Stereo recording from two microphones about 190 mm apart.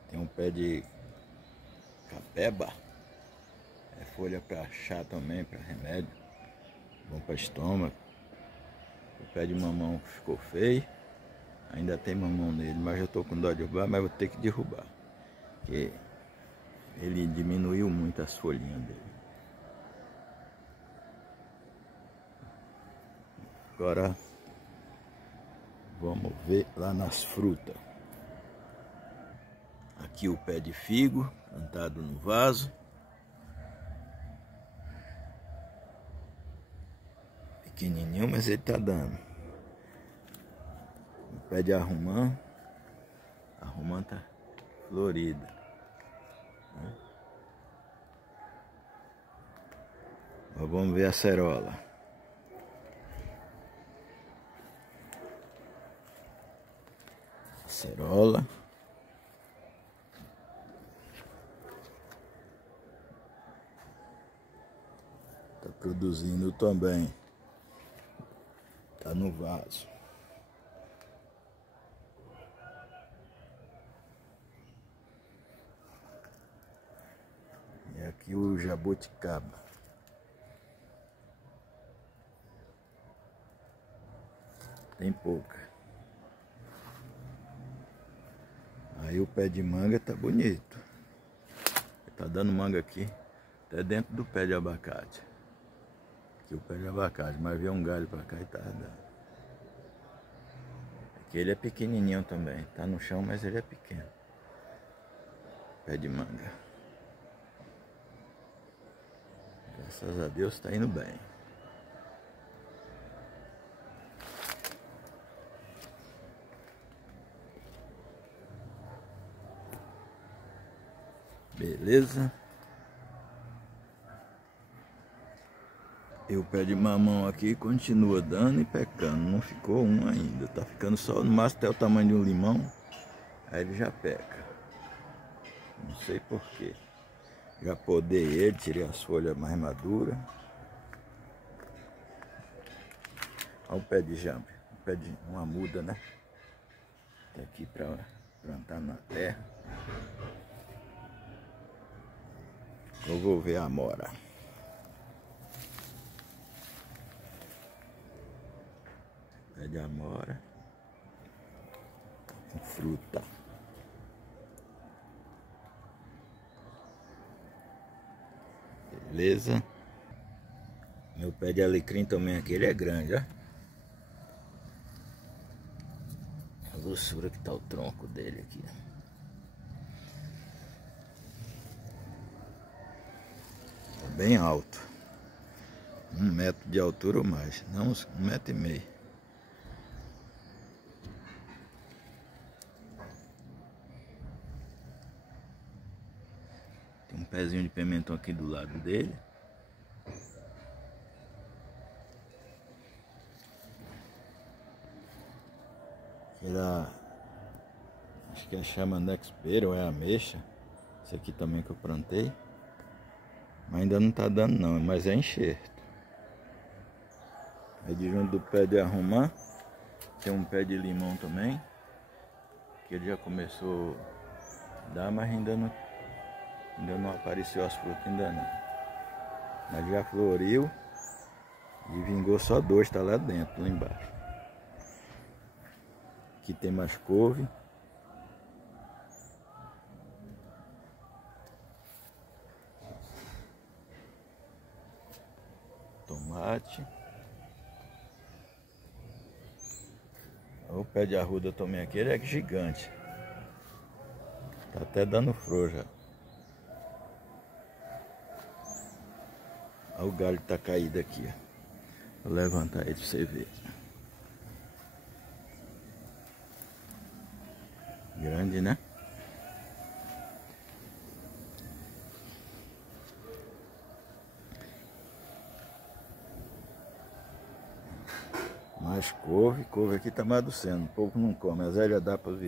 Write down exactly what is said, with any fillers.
Tem um pé de capeba. É folha para chá também, para remédio. Bom para estômago. O pé de mamão que ficou feio. Ainda tem mamão nele, mas eu tô com dó de derrubar, mas vou ter que derrubar. Porque ele diminuiu muito as folhinhas dele. Agora vamos ver lá nas frutas. Aqui o pé de figo, plantado no vaso. Pequenininho, mas ele tá dando. O pé de arrumã. A arrumã tá florida. Agora vamos ver a acerola. Acerola. Tá produzindo também. Tá no vaso. E aqui o jabuticaba. Tem pouca. Aí o pé de manga tá bonito. Tá dando manga aqui, até dentro do pé de abacate. Aqui o pé de abacate, mas veio um galho pra cá e tá dando. Aqui ele é pequenininho também, tá no chão, mas ele é pequeno. Pé de manga. Graças a Deus tá indo bem. Beleza? E o pé de mamão aqui continua dando e pecando. Não ficou um ainda. Tá ficando só no máximo até o tamanho de um limão. Aí ele já peca. Não sei porquê. Já podei ele, tirei as folhas mais maduras. Olha o pé de jambe. O pé de uma muda, né? Tá aqui para plantar na terra. Eu vou ver a amora. Pé de amora. Com fruta. Beleza? Meu pé de alecrim também aqui, ele é grande, ó. A grossura que tá o tronco dele aqui. Bem alto, um metro de altura ou mais, não uns um metro e meio. Tem um pezinho de pimentão aqui do lado dele. Era, acho que é chama Nexpera ou é ameixa. Esse aqui também que eu plantei. Mas ainda não tá dando não, mas é enxerto. Aí de junto do pé de arrumã, tem um pé de limão também. Que ele já começou a dar, mas ainda não, ainda não apareceu as frutas, ainda não. Mas já floriu e vingou só dois, tá lá dentro, lá embaixo. Aqui tem mais couve. Tomate. O pé de arruda também aqui, ele é gigante. Tá até dando flor já. Olha o galho que tá caído aqui, ó. Vou levantar ele pra você ver. Grande, né? Mais couve, couve aqui tá madurecendo, o povo não come, as velhas dá para ver.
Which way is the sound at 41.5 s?
10° left (ahead or behind).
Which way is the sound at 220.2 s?
15° left (ahead or behind).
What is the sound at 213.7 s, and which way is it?
A man's voice, centre (ahead or behind).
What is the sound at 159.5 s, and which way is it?
Speech, centre (ahead or behind).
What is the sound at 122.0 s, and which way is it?
Speech, centre (ahead or behind).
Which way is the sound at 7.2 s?
10° left (ahead or behind).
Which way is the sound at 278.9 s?
10° left (ahead or behind).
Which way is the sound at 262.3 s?
15° left (ahead or behind).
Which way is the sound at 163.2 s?
20° left (ahead or behind).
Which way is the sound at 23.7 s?
15° left (ahead or behind).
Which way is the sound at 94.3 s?
Centre (ahead or behind).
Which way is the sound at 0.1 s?
5° left (ahead or behind).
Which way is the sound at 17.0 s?
10° right (ahead or behind).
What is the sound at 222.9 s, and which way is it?
A man's voice, 5° left (ahead or behind).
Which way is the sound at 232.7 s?
Centre (ahead or behind).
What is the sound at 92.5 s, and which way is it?
Speech, centre (ahead or behind).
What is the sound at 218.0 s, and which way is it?
A man's voice, 5° right (ahead or behind).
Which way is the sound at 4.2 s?
Centre (ahead or behind).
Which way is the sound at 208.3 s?
25° left (ahead or behind).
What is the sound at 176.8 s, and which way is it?
Speech, 15° left (ahead or behind).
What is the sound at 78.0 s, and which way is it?
Speech, 10° left (ahead or behind).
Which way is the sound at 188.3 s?
5° left (ahead or behind).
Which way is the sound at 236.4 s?
25° left (ahead or behind).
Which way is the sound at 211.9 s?
25° left (ahead or behind).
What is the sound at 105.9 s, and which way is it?
Speech, 5° left (ahead or behind).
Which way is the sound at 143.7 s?
5° left (ahead or behind).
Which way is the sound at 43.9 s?
15° left (ahead or behind).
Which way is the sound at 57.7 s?
15° left (ahead or behind).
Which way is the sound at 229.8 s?
5° left (ahead or behind).